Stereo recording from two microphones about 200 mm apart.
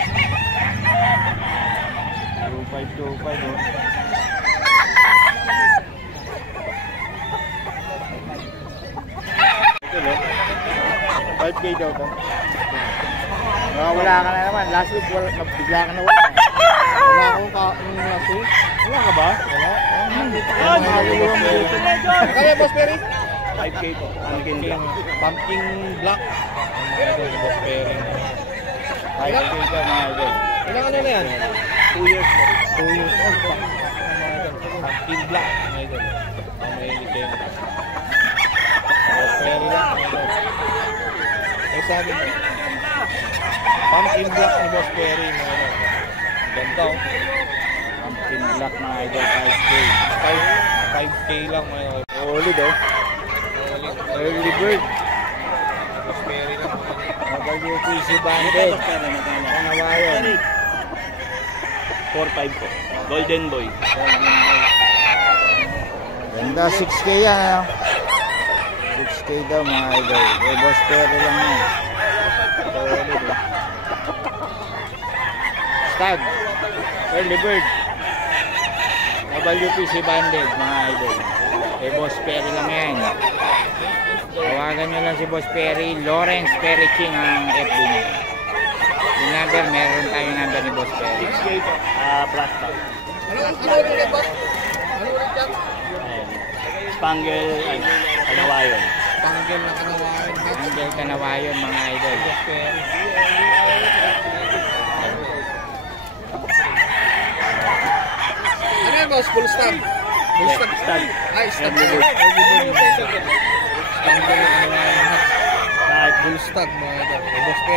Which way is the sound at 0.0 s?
50° left (ahead or behind).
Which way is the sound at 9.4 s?
50° left (ahead or behind).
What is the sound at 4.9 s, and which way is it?
Chicken, 10° left (ahead or behind).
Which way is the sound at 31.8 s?
40° right (ahead or behind).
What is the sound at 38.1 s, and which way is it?
Chicken, 60° right (ahead or behind).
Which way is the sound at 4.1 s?
55° left (ahead or behind).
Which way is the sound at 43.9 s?
40° left (ahead or behind).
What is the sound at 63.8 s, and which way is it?
Chicken, 55° left (ahead or behind).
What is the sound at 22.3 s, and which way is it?
Speech, 40° left (ahead or behind).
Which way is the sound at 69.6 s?
30° left (ahead or behind).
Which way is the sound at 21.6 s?
15° right (ahead or behind).